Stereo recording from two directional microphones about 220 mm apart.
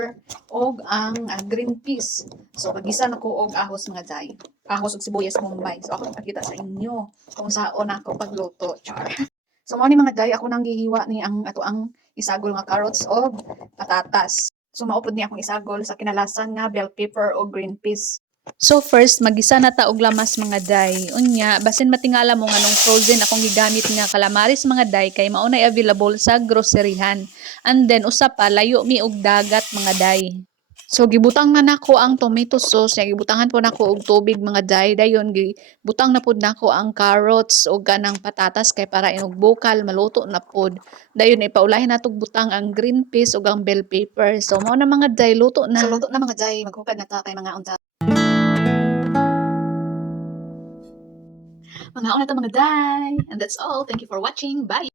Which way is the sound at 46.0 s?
10° right (ahead or behind).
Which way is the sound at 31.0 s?
35° right (ahead or behind).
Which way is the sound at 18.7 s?
35° right (ahead or behind).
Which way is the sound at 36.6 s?
35° right (ahead or behind).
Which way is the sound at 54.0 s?
10° left (ahead or behind).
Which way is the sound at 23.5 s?
35° right (ahead or behind).